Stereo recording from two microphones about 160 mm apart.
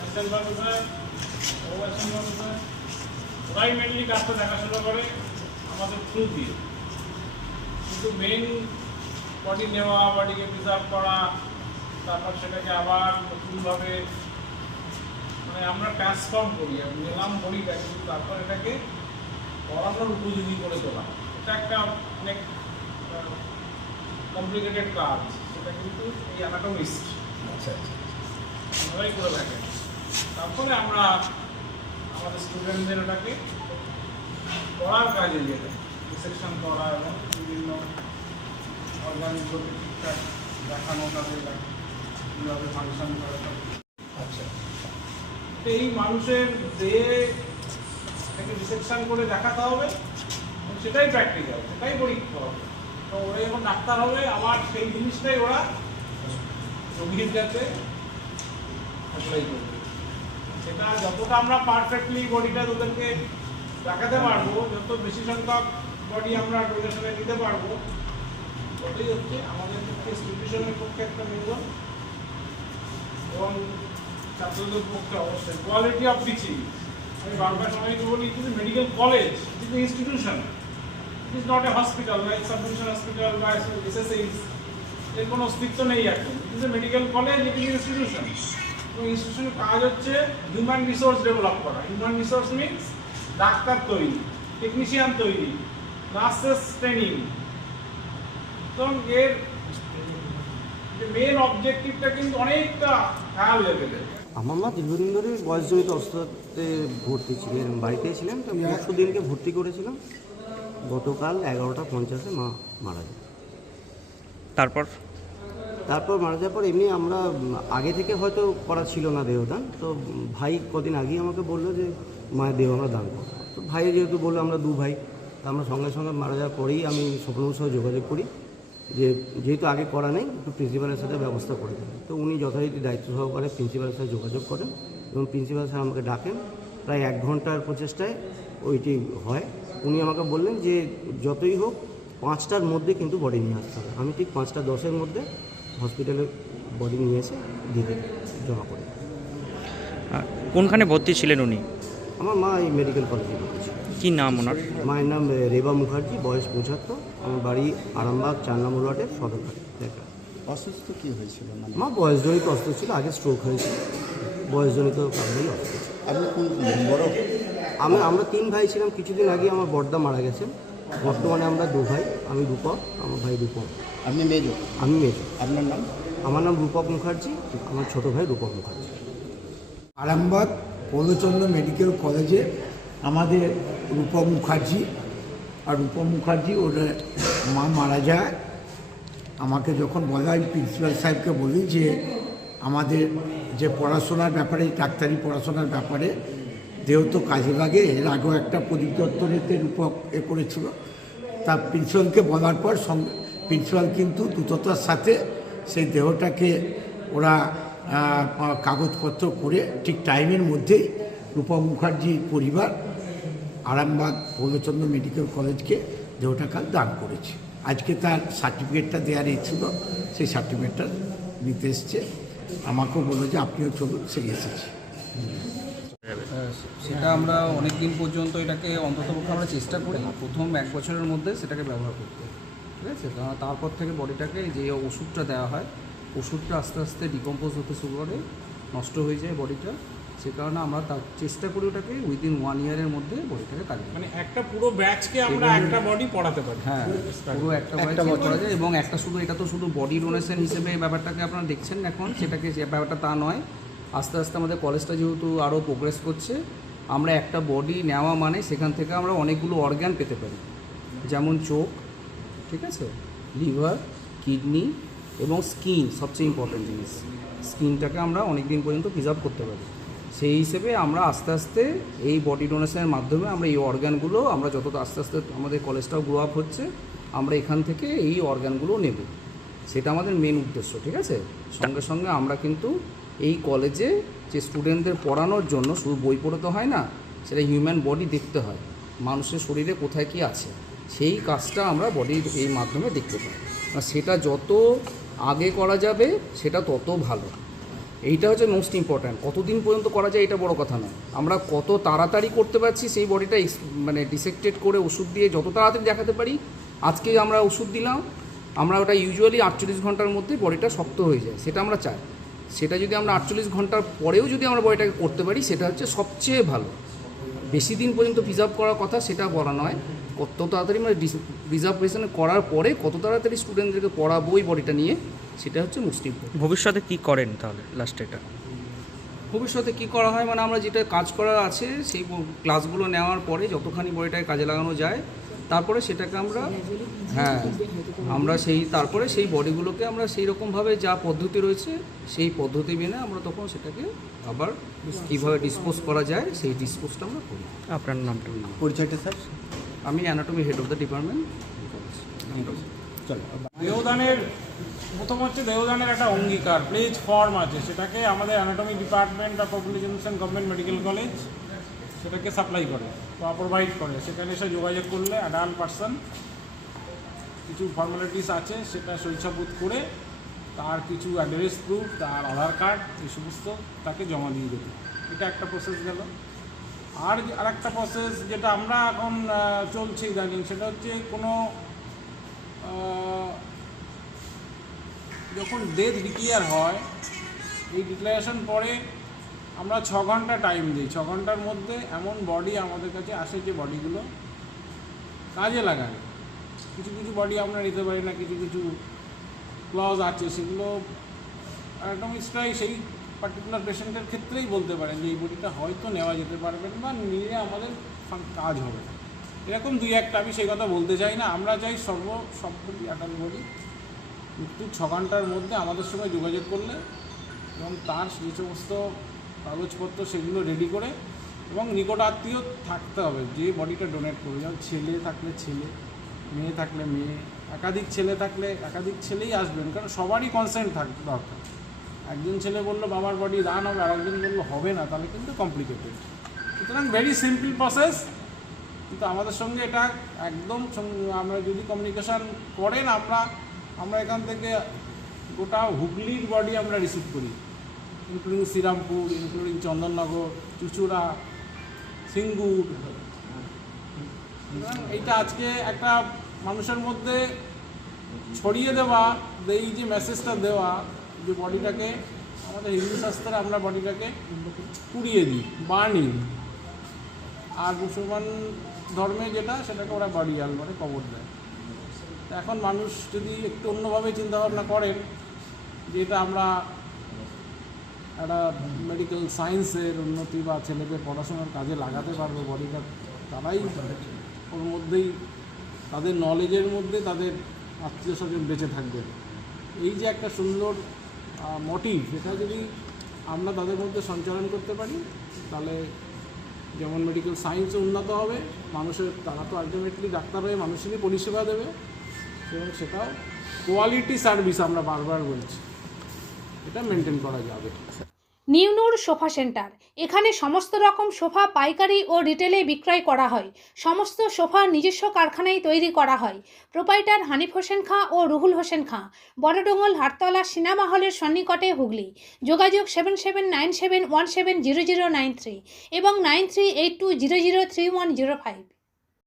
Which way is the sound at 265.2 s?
20° left (ahead or behind).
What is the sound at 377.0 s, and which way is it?
A man's voice, 25° left (ahead or behind).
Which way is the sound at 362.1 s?
40° left (ahead or behind).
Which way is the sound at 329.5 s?
20° left (ahead or behind).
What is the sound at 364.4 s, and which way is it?
A man's voice, 30° left (ahead or behind).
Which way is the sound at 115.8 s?
15° left (ahead or behind).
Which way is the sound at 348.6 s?
30° left (ahead or behind).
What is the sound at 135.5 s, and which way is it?
A man's voice, 10° left (ahead or behind).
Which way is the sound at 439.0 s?
25° left (ahead or behind).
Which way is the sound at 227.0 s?
35° left (ahead or behind).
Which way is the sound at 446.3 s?
20° left (ahead or behind).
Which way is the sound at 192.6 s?
20° left (ahead or behind).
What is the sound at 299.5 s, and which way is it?
A man's voice, 15° left (ahead or behind).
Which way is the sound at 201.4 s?
25° left (ahead or behind).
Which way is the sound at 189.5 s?
25° left (ahead or behind).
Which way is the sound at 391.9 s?
25° left (ahead or behind).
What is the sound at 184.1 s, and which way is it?
A man's voice, 20° left (ahead or behind).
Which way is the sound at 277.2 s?
20° left (ahead or behind).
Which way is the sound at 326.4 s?
Centre (ahead or behind).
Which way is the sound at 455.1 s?
25° left (ahead or behind).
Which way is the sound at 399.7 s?
25° left (ahead or behind).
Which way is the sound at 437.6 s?
25° left (ahead or behind).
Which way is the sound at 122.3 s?
10° left (ahead or behind).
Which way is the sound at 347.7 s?
Centre (ahead or behind).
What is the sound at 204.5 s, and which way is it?
A man's voice, 20° left (ahead or behind).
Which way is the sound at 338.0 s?
10° left (ahead or behind).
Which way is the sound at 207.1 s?
20° left (ahead or behind).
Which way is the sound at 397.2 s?
30° left (ahead or behind).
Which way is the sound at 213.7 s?
20° left (ahead or behind).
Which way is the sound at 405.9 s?
30° left (ahead or behind).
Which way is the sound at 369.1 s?
30° left (ahead or behind).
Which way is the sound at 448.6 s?
35° left (ahead or behind).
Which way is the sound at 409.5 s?
45° left (ahead or behind).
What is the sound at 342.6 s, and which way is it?
A man's voice, 20° left (ahead or behind).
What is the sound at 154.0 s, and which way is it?
A man's voice, centre (ahead or behind).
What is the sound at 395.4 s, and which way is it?
A man's voice, 25° left (ahead or behind).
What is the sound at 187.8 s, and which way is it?
A man's voice, 20° left (ahead or behind).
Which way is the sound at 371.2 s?
30° left (ahead or behind).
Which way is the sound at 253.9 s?
20° left (ahead or behind).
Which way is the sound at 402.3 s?
30° left (ahead or behind).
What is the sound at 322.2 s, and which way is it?
A man's voice, 20° left (ahead or behind).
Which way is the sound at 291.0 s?
20° left (ahead or behind).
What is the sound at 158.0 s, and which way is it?
A man's voice, 15° left (ahead or behind).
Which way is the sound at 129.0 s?
15° left (ahead or behind).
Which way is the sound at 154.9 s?
15° left (ahead or behind).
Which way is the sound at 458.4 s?
25° left (ahead or behind).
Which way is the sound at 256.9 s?
20° left (ahead or behind).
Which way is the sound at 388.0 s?
30° left (ahead or behind).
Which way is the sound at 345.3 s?
15° left (ahead or behind).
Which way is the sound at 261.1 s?
15° left (ahead or behind).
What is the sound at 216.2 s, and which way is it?
A man's voice, 20° left (ahead or behind).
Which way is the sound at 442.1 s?
30° left (ahead or behind).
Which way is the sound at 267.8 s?
10° left (ahead or behind).